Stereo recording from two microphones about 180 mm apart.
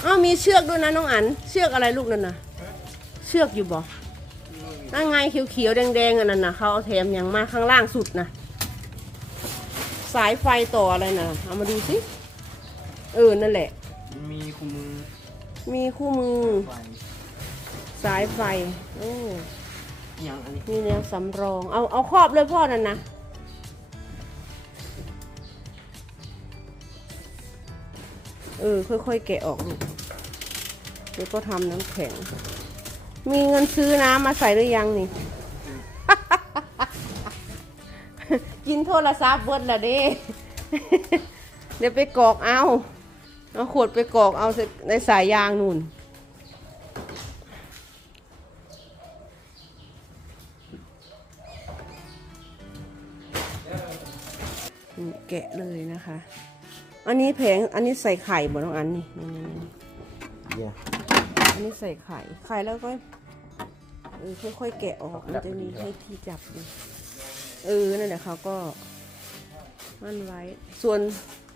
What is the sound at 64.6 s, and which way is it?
Speech, 15° right (ahead or behind).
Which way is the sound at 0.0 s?
Centre (ahead or behind).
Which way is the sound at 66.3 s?
10° right (ahead or behind).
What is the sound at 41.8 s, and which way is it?
A woman's voice, 10° right (ahead or behind).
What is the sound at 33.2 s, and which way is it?
A woman's voice, 10° right (ahead or behind).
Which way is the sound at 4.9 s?
5° left (ahead or behind).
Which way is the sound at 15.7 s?
15° left (ahead or behind).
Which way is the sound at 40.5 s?
5° right (ahead or behind).